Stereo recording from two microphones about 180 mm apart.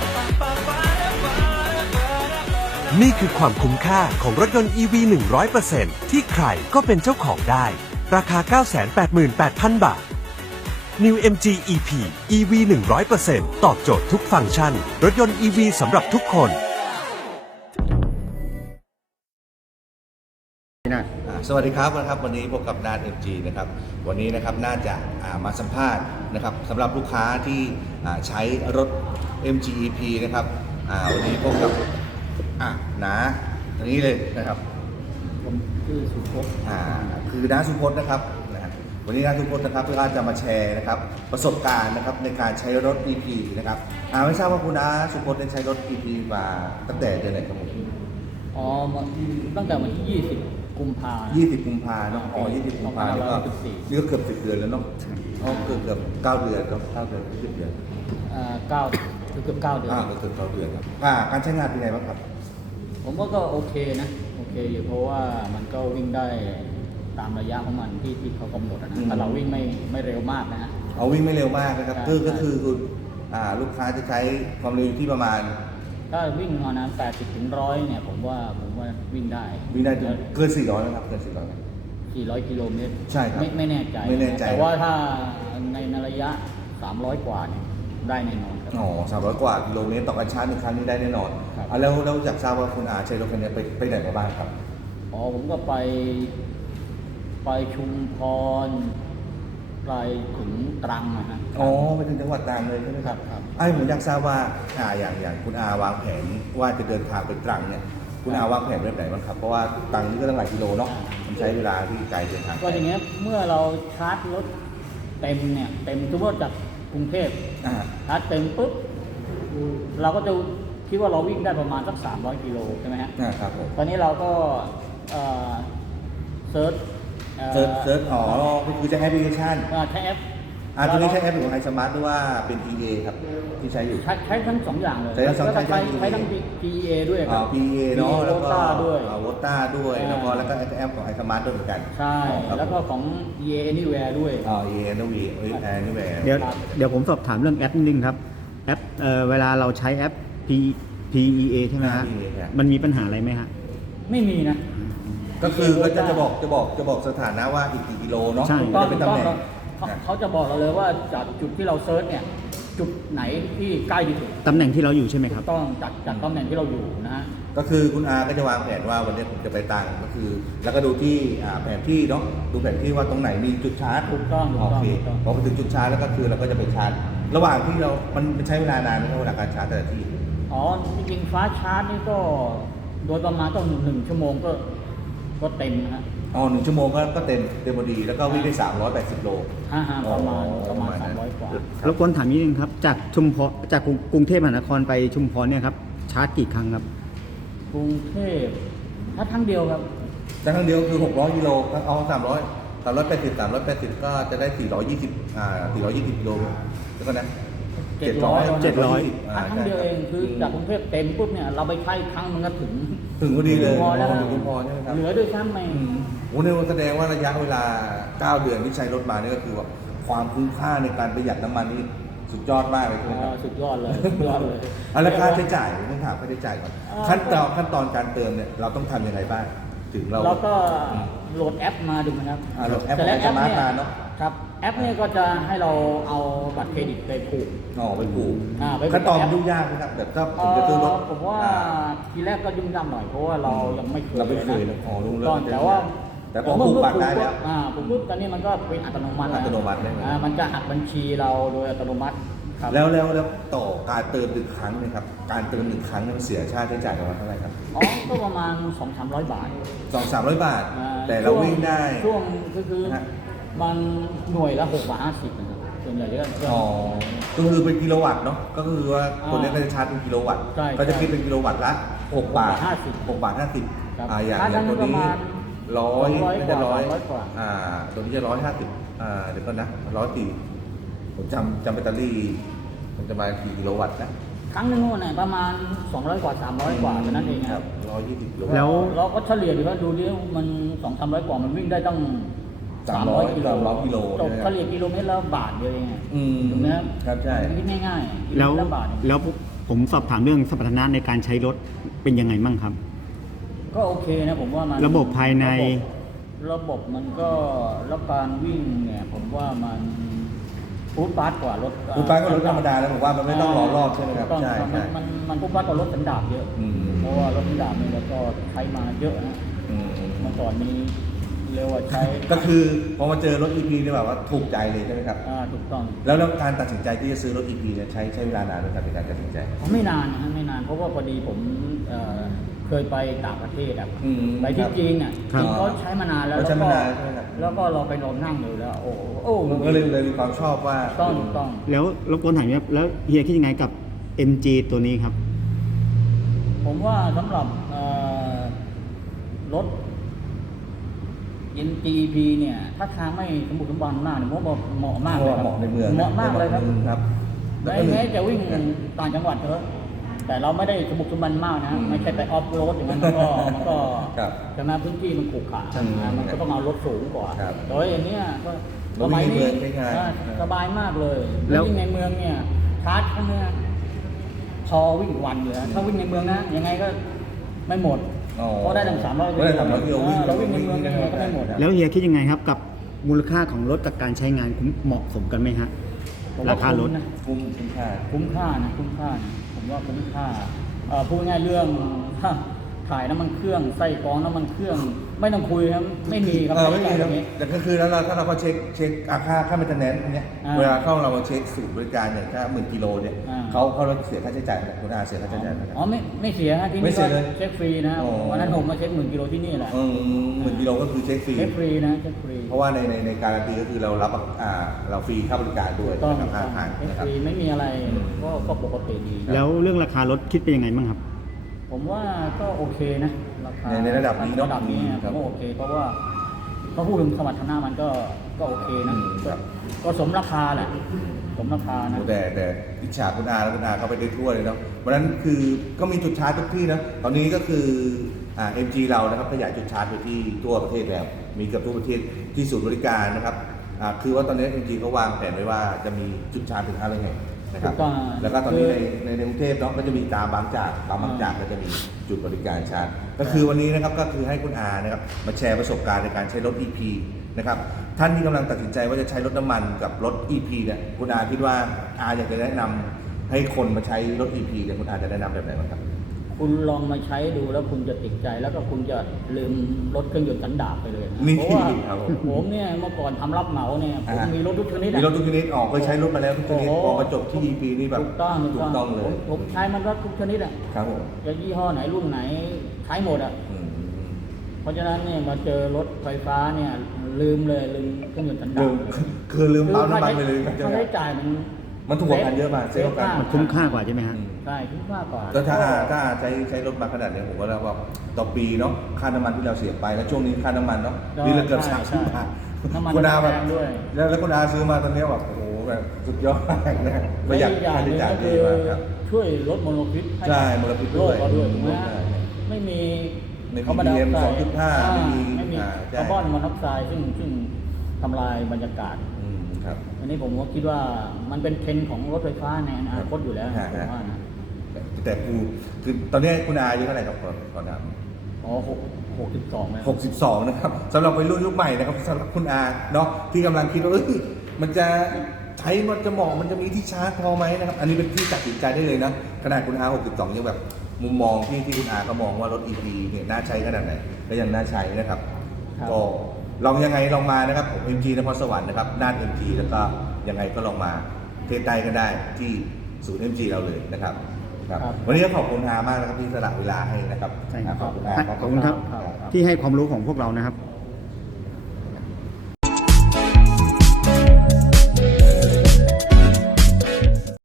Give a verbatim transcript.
นี่คือความคุ้มค่าของรถยนต์ อี วี หนึ่งร้อยเปอร์เซ็นต์ ที่ใครก็เป็นเจ้าของได้ราคา เก้าแสนแปดหมื่นแปดพัน บาท New เอ็ม จี อี พี อี วี หนึ่งร้อยเปอร์เซ็นต์ ตอบโจทย์ทุกฟังก์ชันรถยนต์ อี วี สำหรับทุกคนสวัสดีครับนะครับวันนี้พบกับนา เอ็ม จี นะครับวันนี้นะครับน่าจะมาสัมภาษณ์นะครับสำหรับลูกค้าที่ใช้รถ เอ็ม จี อี พี นะครับวันนี้พบกับน้าตรงนี้เลยนะครับผมคือสุพจน์อ่าคือน้าสุพจน์นะครับนะวันนี้น้าสุพจน์นะครับเพื่อจะมาแชร์นะครับประสบการณ์นะครับในการใช้รถ อี พี นะครับอ่าไม่ทราบว่าคุณน้าสุพจน์ได้ใช้รถ อี พี มาตั้งแต่เดือนไหนครับผมอ๋อตั้งแต่วันที่ยี่สิบกุมภาพันธ์ยี่สิบกุมภาพันธ์เนาะอ๋อยี่สิบกุมภาพันธ์ก็นี่ก็เกือบสิบเดือนแล้วเนาะอ๋อเกือบเกือบเก้าเดือนครับเก้าเดือนสิบเดือนอ่าเก้าเกือบเก้าเดือนอ่าเกือบเก้าเดือนครับอ่าการใช้งานเป็นไงบ้างครับผมว่าก็โอเคนะโอเคอยู่เพราะว่ามันก็วิ่งได้ตามระยะของมันที่ที่เขากำหนดนะแต่เราวิ่งไม่ไม่เร็วมากนะฮะเอาวิ่งไม่เร็วมากนะครับคือก็คือคุณอ่าลูกค้าจะใช้ความเร็วที่ประมาณถ้าวิ่งมานะแปดสิบถึงร้อยเนี่ยผมว่าผมว่าวิ่งได้วิ่งได้เกินสี่ร้อยนะครับเกินสี่ร้อยสี่ร้อยกิโลเมตรใช่ครับไม่ไม่แน่ใจไม่แน่ใจแต่ว่าถ้าในระยะสามร้อยกว่าเนี่ยได้แน่นอนอ๋อสามร้อยกว่ากิโลเมตรต่อการชาร์จหนึ่งครั้งนี้ได้แน่นอนครับแล้วเราอยากทราบว่าคุณอาใช้รถคันนี้ไปไปไหนมาบ้างครับอ๋อผมก็ไปไปชุมพรไปถึงตรังนะฮะอ๋อไปถึงจังหวัดตรังเลยใช่ไหมครับครับไอ้ผมอยากทราบว่าอ่าอย่างอย่างคุณอาวางแผนว่าจะเดินทางไปตรังเนี่ยคุณอาวางแผนแบบไหนบ้างครับเพราะว่าตรังนี่ก็ตั้งหลายกิโลเนาะมันใช้เวลาที่ไกลเดินทางก็อย่างเงี้ยเมื่อเราชาร์จรถเต็มเนี่ยเต็มทุกวันจากกรุงเทพชาร์จเต็มปุ๊บเราก็จะคิดว่าเราวิ่งได้ประมาณสักสามร้อยกิโลใช่ไหมฮะครับผมตอนนี้เราก็เซิร์ชเซิร์ชเซิร์ชอ๋อคือใช้แอปพลิเคชันใช้แอปอ่าตัวนี้ใช้แอปของไฮสมาร์ทหรือว่าเป็น พี เอ ครับที่ใช้อยู่ใช้ใช้ทั้งสองอย่างเลยใช้ทั้งสองใช้ใช้ทั้ง พี เอ ด้วยครับ พี เอ เนาะแล้วก็ด้วยวอต้าด้วยแล้วก็แล้วก็แอปของไฮสมาร์ทด้วยเหมือนกันใช่แล้วก็ของ อี เอ Anywhere ด้วยอ๋อ อี เอ Anywhere เดี๋ยวเดี๋ยวผมสอบถามเรื่องแอปนิดนึงครับแอปเอ่อเวลาเราใช้แอป พี พี อี เอ ใช่ไหมฮะมันมีปัญหาอะไรไหมฮะไม่มีนะก็คือก็จะจะบอกจะบอกจะบอกสถานะว่าอีกกี่กิโลเนาะจะเป็นตำแหน่งเขาจะบอกเราเลยว่าจากจุดที่เราเซิร์ชเนี่ย จุดไหนที่ใกล้ที่สุดตำแหน่งที่เราอยู่ใช่ไหมครับต้องจากจากตำแหน่งที่เราอยู่นะฮะก็คือคุณอาก็จะวางแผนว่าวันนี้ผมจะไปตรังก็คือแล้วก็ดูที่แผนที่เนาะดูแผนที่ว่าตรงไหนมีจุดชาร์จถูกต้องโอเคพอไปถึงจุดชาร์จแล้วก็คือเราก็จะไปชาร์จระหว่างที่เรามันใช้เวลานานไหมเวลาการชาร์จแต่ละที่อ๋อจริงๆฟ้าชาร์จนี่ก็โดยประมาณต้องหนึ่งชั่วโมงก็ก็เต็มนะฮะอ๋อหนึ่งชั่วโมงก็ก็เต็มเต็มพอดีแล้วก็วิ่งได้สามร้อยแปดสิบโลฮ่าๆประมาณประมาณสามร้อยกว่าแล้วควรถามนิดนึงครับจากชุมพรจากกรุงเทพมหานครไปชุมพรเนี่ยครับชาร์จกี่ครั้งครับกรุงเทพถ้าครั้งเดียวครับแต่ครั้งเดียวคือหกร้อยกิโลเอาสามร้อยสามร้อยแปดสิบสามร้อยแปดสิบก็จะได้สี่ร้อยยี่สิบอ่าสี่ร้อยยี่สิบกิโลแล้วก็นะเจ็ดร้อยเจ็ดร้อยครั้งเดียวเองคือจากกรุงเทพเต็มปุ๊บเนี่ยเราไปใช้ครั้งมันก็ถึงถึงพอดีเลยพอแล้วพอใช่ไหมครับเหลือด้วยซ้ำไหมโอ้เนี่ยแสดงว่าระยะเวลาเก้าเดือนที่ใช้รถมานี่ก็คือว่าความคุ้มค่าในการประหยัดน้ำมันนี่สุดยอดมากเลยครับสุดยอดเลยสุดยอดเลยแล้วค่าใช้จ่ายต้องถามค่าใช้จ่ายก่อนขั้นตอนขั้นตอนการเติมเนี่ยเราต้องทำยังไงบ้างถึงเราเราก็โหลดแอปมาดูนะครับโหลดแอปแต่แอปเนี่ยครับแอปเนี่ยก็จะให้เราเอาบัตรเครดิตไปผูกอ๋อไปผูกขั้นตอนยุ่งยากไหมครับแบบถ้าผมจะซื้อรถผมว่าทีแรกก็ยุ่งยากหน่อยเพราะว่าเรายังไม่เคยเราไม่เคยนะอ๋อรู้แล้วแต่ว่าแต่พอผูกบัตรได้แล้วอ่าผูกปุ๊บตอนนี้มันก็เป็นอัตโนมัติอัตโนมัติเลยอ่ามันจะหักบัญชีเราโดยอัตโนมัติครับแล้วแล้วแล้วต่อการเติมหนึ่งครั้งนะครับการเติมหนึ่งครั้งมันเสียค่าใช้จ่ายประมาณเท่าไหร่ครับอ๋อก็ประมาณสองสามร้อยบาทสองสามร้อยบาทแต่เราวิ่งได้ช่วงก็คือมันหน่วยละหกบาทห้าสิบนะครับส่วนใหญ่ก็อ๋อก็คือเป็นกิโลวัตต์เนาะก็คือว่าคนนี้ก็จะชาร์จเป็นกิโลวัตต์ก็จะคิดเป็นกิโลวัตต์ละหกบาทห้าสิบหกบาทห้าสิบอ่าอย่างอย่างตัวนี้ร้อยไม่ได้ร้อยอ่าตัวนี้จะร้อยห้าสิบอ่าเดี๋ยวก่อนนะร้อยสี่ผมจำจำแบตเตอรี่มันจะมากี่กิโลวัตต์นะครั้งหนึ่งวันไหนประมาณสองร้อยกว่าสามร้อยกว่าเท่านั้นเองครับร้อยยี่สิบกิโลแล้วเราก็เฉลี่ยดูว่าดูดิมันสองสามร้อยกว่ามันวิ่งได้ตั้งสามร้อยกิโลกิโลตกเฉลี่ยกิโลเมตรละบาทเดียวเองถูกไหมครับใช่คิดง่ายๆแล้วแล้วผมสอบถามเรื่องสมรรถนะในการใช้รถเป็นยังไงบ้างครับ ก็โอเคนะผมว่ามันระบบภายในระบบมันก็แล้วการวิ่งเนี่ยผมว่ามันปุ๊บปั๊บกว่ารถปุ๊บปั๊บก็รถธรรมดาแล้วผมว่ามันไม่ต้องรอรอบใช่ไหมครับใช่ใช่มันมันปุ๊บปั๊บกว่ารถสันดาปเยอะเพราะว่ารถสันดาปนี่แล้วก็ใช้มาเยอะนะเมื่อก่อนนี้เรียกว่าใช้ก็คือพอมาเจอรถ อี พี นี่แบบว่าถูกใจเลยใช่ไหมครับอ่าถูกต้องแล้วแล้วการตัดสินใจที่จะซื้อรถ อี พี เนี่ยใช้ใช้เวลานานไหมครับในการตัดสินใจไม่นานนะไม่นานเพราะว่าพอดีผมเคยไปต่างประเทศอ่ะไปที่จีนอ่ะเขาใช้มานานแล้วแล้วก็แล้วก็เราไปลองนั่งอยู่แล้วโอ้โอ้ก็เลยเลยมีความชอบว่าต้องต้องแล้วรบกวนถามครับแล้วเฮียคิดยังไงกับ เอ็ม จี ตัวนี้ครับผมว่าสำหรับรถ เอ็ม จี อี พี เนี่ยถ้าทางไม่สมบูรณ์สมบัติมากเนี่ยผมว่าเหมาะมากเลยครับเหมาะในเมืองเหมาะมากเลยครับไม่แม้จะวิ่งต่างจังหวัดเถอะแต่เราไม่ได้สมบุกสมบันมากนะไม่ใช่ไปออฟโรดอย่างนั้นก็มันก็จะมาพื้นที่มันขรุขระมันก็ต้องเอารถสูงกว่าโดยอย่างนี้ก็สมัยนี้สบายมากเลยแล้ววิ่งในเมืองเนี่ยชาร์จเขาเนี่ยพอวิ่งวันอยู่แล้วถ้าวิ่งในเมืองนะยังไงก็ไม่หมดเพราะได้ตั้งสามร้อยกิโลเราวิ่งในเมืองยังไงก็ไม่หมดแล้วเฮียคิดยังไงครับกับมูลค่าของรถกับการใช้งานเหมาะสมกันไหมฮะราคารถคุ้มคุ้มค่าคุ้มค่านะคุ้มค่านะผมว่าคุ้มค่าพูดง่ายเรื่องถ่ายน้ำมันเครื่องไส้กรองน้ำมันเครื่องไม่ต้องคุยครับไม่มีครับไม่มีครับแต่ก็คือแล้วเราถ้าเราก็เช็คเช็คอาค่าค่าแมนเทนแนนซ์เนี้ยเวลาเข้าเราเช็คสูตรบริการอย่างถ้าหมื่นกิโลเนี่ยเขาเขาเสียค่าใช้จ่ายคุณอาเสียค่าใช้จ่ายไหมอ๋อไม่ไม่เสียฮะที่นี่ก็เช็คฟรีนะวันนั้นผมมาเช็คหมื่นกิโลที่นี่แหละหมื่นกิโลก็คือเช็คฟรีเช็คฟรีนะเช็คฟรีเพราะว่าในในในการันตีก็คือเรารับอ่าเราฟรีค่าบริการด้วยนะครับค่าทางนะครับฟรีไม่มีอะไรก็ก็ปกติดีแล้วเรื่องราคารถคิดเป็นยังไงบ้างครับผมว่าก็โอเคนะราคาในระดับนี้ระดับนี้ผมว่าโอเคเพราะว่าเขาพูดถึงสมรรถนะมันก็ก็โอเคนะก็สมราคาแหละสมราคานะแต่แต่อิจฉาคุณอาแล้วคุณอาเขาไปได้ทั่วเลยเนาะเพราะฉะนั้นคือก็มีจุดชาร์จทุกที่นะตอนนี้ก็คืออ่า เอ็ม จี เรานะครับขยายจุดชาร์จไปที่ทั่วประเทศแล้วมีเกือบทั่วประเทศที่ศูนย์บริการนะครับอ่าคือว่าตอนนี้ เอ็ม จี เขาวางแผนไว้ว่าจะมีจุดชาร์จถึงห้าร้อยแห่งนะครับแล้วก็ตอนนี้ในในในกรุงเทพเนาะก็จะมีตามบางจากบางบางจากก็จะมีจุดบริการชาร์จก็คือวันนี้นะครับก็คือให้คุณอานะครับมาแชร์ประสบการณ์ในการใช้รถ อี พี นะครับท่านที่กำลังตัดสินใจว่าจะใช้รถน้ำมันกับรถ อี พี เนี่ยคุณอาคิดว่าอาอยากจะแนะนำให้คนมาใช้รถ อี พี เนี่ยคุณอาจะแนะนำแบบไหนบ้างครับคุณลองมาใช้ดูแล้วคุณจะติดใจแล้วก็คุณจะลืมรถเครื่องยนต์สันดาปไปเลยเพราะว่าผมเนี่ยเมื่อก่อนทำรับเหมาเนี่ยผมมีรถทุกชนิดมีรถทุกชนิดออกเคยใช้รถมาแล้วทุกชนิดพอมาจบที่ อี พี นี่แบบถูกต้องถูกต้องเลยผมใช้มันก็ทุกชนิดอ่ะครับผมจะยี่ห้อไหนรุ่นไหนใช้หมดอ่ะเพราะฉะนั้นเนี่ยมาเจอรถไฟฟ้าเนี่ยลืมเลยลืมเครื่องยนต์สันดาปคือลืมปั๊มน้ำมันไปเลยค่าใช้จ่ายมันมันถูกกว่ากันเยอะมากเซฟกันมันคุ้มค่ากว่าใช่ไหมฮะใช่คุ้มค่ากว่าแล้วถ้าถ้าใช้ใช้รถมาขนาดนี้ผมก็แล้วว่าต่อปีเนาะค่าน้ำมันที่เราเสียไปแล้วช่วงนี้ค่าน้ำมันเนาะนี่เราเกือบสามสิบบาทคุณอาแบบแล้วแล้วคุณอาซื้อมาตอนนี้แบบโอ้โหแบบสุดยอดมากนะประหยัดค่าใช้จ่ายดีมากครับช่วยลดมลพิษใช่มลพิษด้วยไม่มีเขามาดับไฟสองจุดห้าไม่มีคาร์บอนมอนอกไซด์ซึ่งซึ่งทำลายบรรยากาศอันนี้ผมก็คิดว่ามันเป็นเทรนด์ของรถไฟฟ้าในอนาคตอยู่แล้วผมว่านะแต่กูคือตอนนี้คุณอาอายุเท่าไหร่ครับก่อนก่อนหน้าอ๋อหกสิบสองไหมหกสิบสองนะครับสำหรับวัยรุ่นยุคใหม่นะครับสำหรับคุณอาเนาะที่กำลังคิดว่าเอ้ยมันจะใช้มันจะเหมาะมันจะมีที่ชาร์จพอไหมนะครับอันนี้เป็นที่ตัดสินใจได้เลยนะขนาดคุณอาหกสิบสองยังแบบมุมมองที่ที่คุณอาก็มองว่ารถ อี พี เนี่ยน่าใช้ขนาดไหนก็ยังน่าใช้นะครับก็ลองยังไงลองมานะครับผม เอ็ม จี นครสวรรค์นะครับน่าน เอ็ม จี แล้วก็ยังไงก็ลองมาเทสได้ก็ได้ที่ศูนย์ เอ็ม จี เราเลยนะครับครับวันนี้ขอบคุณอามากนะครับที่สละเวลาให้นะครับขอบคุณอาขอบคุณครับที่ให้ความรู้ของพวกเรานะครับ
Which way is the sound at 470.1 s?
10° left (ahead or behind).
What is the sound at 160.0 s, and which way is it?
A man's voice, 10° left (ahead or behind).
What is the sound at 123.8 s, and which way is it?
A man's voice, 10° left (ahead or behind).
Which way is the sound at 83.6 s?
10° left (ahead or behind).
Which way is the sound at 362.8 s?
15° right (ahead or behind).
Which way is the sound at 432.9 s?
15° right (ahead or behind).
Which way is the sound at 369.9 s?
10° left (ahead or behind).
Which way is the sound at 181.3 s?
10° left (ahead or behind).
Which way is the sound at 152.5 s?
35° left (ahead or behind).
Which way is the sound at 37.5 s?
15° right (ahead or behind).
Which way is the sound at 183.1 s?
10° left (ahead or behind).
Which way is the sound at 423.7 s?
15° right (ahead or behind).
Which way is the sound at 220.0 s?
15° right (ahead or behind).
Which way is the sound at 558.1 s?
25° left (ahead or behind).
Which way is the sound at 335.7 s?
10° left (ahead or behind).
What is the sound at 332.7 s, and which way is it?
A woman's voice, 10° left (ahead or behind).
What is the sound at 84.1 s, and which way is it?
A man's voice, 15° right (ahead or behind).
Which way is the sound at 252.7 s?
15° right (ahead or behind).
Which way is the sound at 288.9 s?
10° left (ahead or behind).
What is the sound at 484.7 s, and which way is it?
Speech, 10° left (ahead or behind).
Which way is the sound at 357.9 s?
10° left (ahead or behind).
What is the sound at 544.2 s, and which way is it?
A man's voice, 15° right (ahead or behind).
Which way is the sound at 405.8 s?
10° left (ahead or behind).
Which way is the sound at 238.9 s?
15° right (ahead or behind).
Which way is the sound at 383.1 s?
25° left (ahead or behind).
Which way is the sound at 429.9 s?
10° left (ahead or behind).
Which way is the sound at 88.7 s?
15° right (ahead or behind).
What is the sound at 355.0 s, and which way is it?
A man's voice, 10° left (ahead or behind).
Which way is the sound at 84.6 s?
10° left (ahead or behind).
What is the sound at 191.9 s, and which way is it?
A man's voice, 25° left (ahead or behind).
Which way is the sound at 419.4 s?
40° left (ahead or behind).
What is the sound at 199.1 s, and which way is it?
A man's voice, 10° left (ahead or behind).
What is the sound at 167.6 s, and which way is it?
A man's voice, 15° right (ahead or behind).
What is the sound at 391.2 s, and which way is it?
Speech, 10° left (ahead or behind).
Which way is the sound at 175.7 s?
15° right (ahead or behind).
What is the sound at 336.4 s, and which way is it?
A man's voice, 15° right (ahead or behind).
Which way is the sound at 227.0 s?
15° right (ahead or behind).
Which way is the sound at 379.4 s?
15° right (ahead or behind).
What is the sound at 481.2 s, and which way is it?
Speech, 10° left (ahead or behind).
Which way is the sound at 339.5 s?
15° right (ahead or behind).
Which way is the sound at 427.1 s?
10° left (ahead or behind).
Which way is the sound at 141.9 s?
10° left (ahead or behind).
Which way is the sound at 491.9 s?
10° right (ahead or behind).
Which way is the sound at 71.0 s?
15° right (ahead or behind).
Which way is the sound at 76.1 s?
5° left (ahead or behind).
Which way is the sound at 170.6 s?
15° right (ahead or behind).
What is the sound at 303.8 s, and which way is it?
A man's voice, 10° left (ahead or behind).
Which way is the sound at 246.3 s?
10° right (ahead or behind).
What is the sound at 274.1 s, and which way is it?
A man's voice, 15° right (ahead or behind).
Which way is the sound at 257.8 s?
10° left (ahead or behind).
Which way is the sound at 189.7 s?
10° left (ahead or behind).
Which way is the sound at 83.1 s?
10° right (ahead or behind).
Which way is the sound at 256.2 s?
15° right (ahead or behind).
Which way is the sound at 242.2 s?
10° left (ahead or behind).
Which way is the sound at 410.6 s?
15° right (ahead or behind).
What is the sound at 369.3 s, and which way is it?
A man's voice, 15° right (ahead or behind).